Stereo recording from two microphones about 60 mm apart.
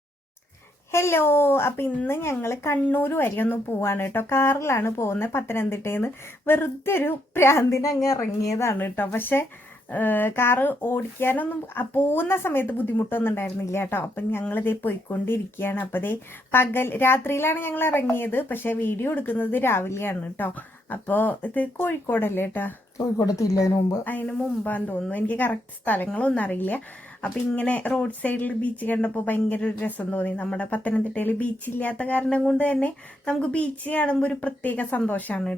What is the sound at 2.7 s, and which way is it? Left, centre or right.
Speech, left.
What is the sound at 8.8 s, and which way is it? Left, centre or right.
Speech, left.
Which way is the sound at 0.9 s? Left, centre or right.
Left.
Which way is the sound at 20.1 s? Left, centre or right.
Left.